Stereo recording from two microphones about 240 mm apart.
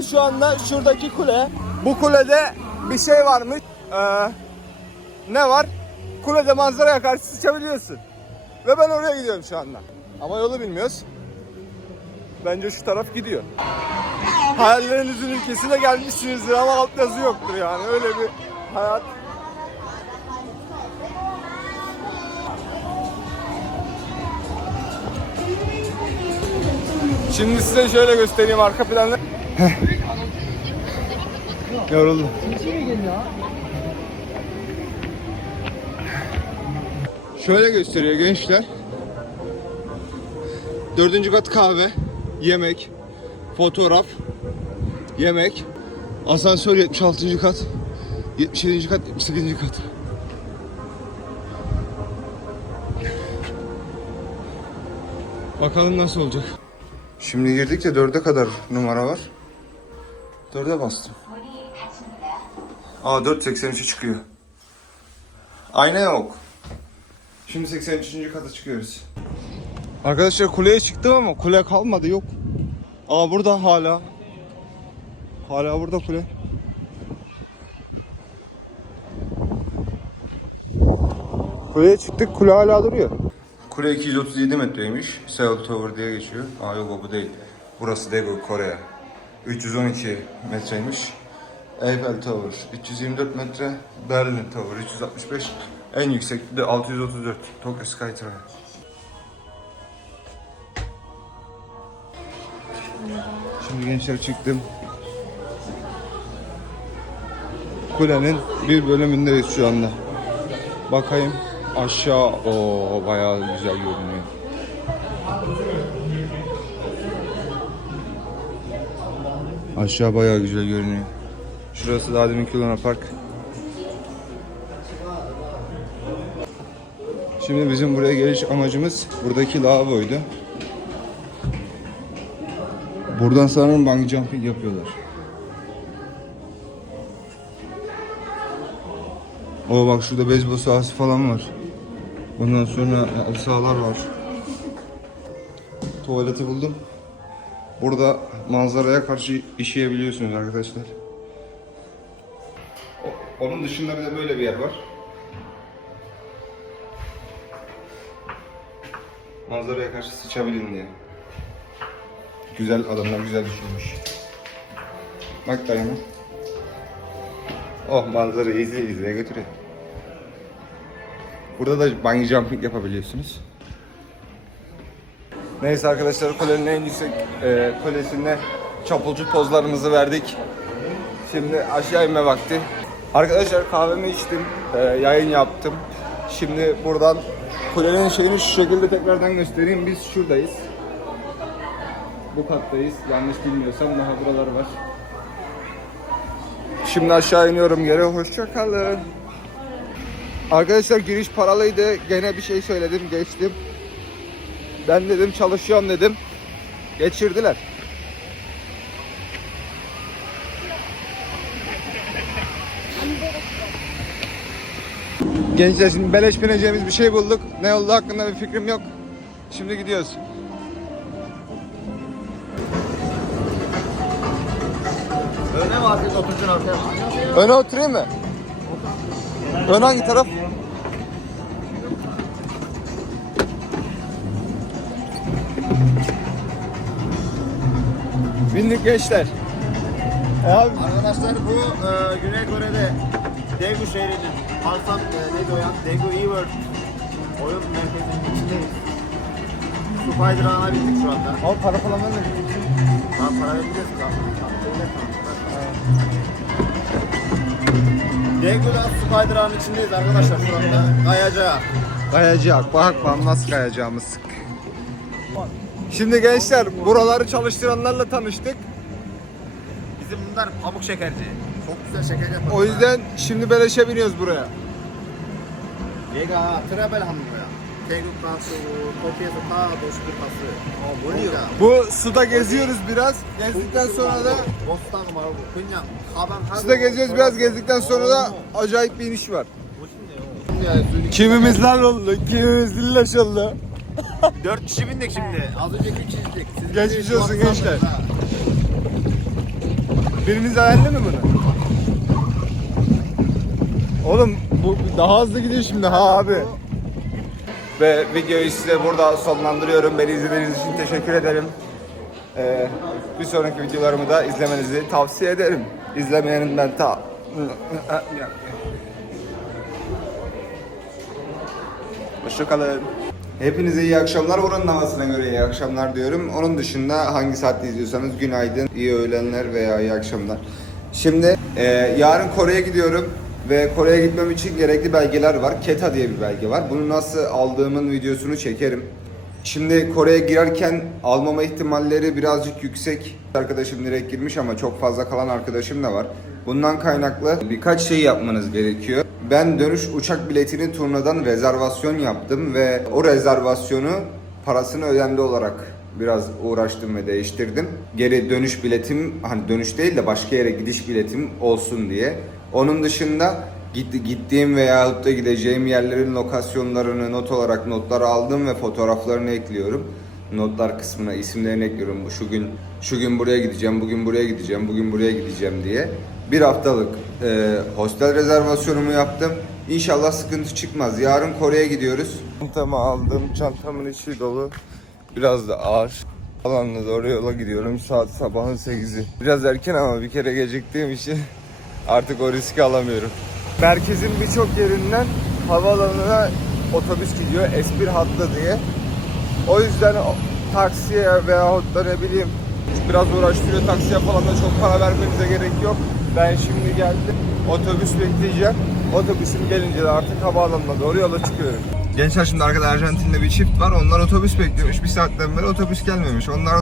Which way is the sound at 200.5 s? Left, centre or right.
Centre.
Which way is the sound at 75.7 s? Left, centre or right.
Centre.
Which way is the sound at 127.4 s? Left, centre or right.
Centre.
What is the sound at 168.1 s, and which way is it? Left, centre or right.
A man's voice, centre.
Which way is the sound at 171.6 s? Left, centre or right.
Centre.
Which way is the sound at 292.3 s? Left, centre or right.
Centre.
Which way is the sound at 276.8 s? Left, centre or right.
Centre.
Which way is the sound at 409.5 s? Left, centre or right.
Centre.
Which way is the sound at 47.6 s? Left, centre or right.
Centre.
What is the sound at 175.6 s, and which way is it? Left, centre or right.
A man's voice, centre.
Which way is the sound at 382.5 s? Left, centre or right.
Centre.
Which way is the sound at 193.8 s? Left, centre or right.
Left.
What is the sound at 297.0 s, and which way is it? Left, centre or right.
A man's voice, centre.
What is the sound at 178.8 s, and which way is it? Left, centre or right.
A man's voice, centre.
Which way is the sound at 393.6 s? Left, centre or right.
Centre.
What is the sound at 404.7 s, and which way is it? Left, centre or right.
Speech, centre.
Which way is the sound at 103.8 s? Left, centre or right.
Centre.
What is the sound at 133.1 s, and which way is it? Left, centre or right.
A man's voice, centre.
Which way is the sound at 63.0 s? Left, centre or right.
Centre.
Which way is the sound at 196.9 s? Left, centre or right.
Centre.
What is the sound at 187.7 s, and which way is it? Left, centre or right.
Speech, left.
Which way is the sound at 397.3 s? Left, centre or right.
Centre.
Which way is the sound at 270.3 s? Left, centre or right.
Centre.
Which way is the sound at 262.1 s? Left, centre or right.
Left.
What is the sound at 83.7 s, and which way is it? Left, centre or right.
A man's voice, centre.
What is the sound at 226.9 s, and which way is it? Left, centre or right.
Speech, left.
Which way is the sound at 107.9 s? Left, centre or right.
Centre.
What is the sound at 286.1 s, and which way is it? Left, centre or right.
A man's voice, centre.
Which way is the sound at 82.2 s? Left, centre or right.
Centre.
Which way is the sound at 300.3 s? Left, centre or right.
Centre.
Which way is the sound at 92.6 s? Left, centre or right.
Centre.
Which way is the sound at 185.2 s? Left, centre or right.
Centre.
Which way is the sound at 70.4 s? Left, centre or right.
Centre.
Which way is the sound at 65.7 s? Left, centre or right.
Centre.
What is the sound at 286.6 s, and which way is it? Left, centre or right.
A man's voice, centre.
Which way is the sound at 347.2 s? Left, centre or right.
Centre.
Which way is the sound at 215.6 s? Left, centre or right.
Centre.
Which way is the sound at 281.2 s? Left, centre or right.
Centre.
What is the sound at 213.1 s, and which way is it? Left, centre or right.
Hiss, centre.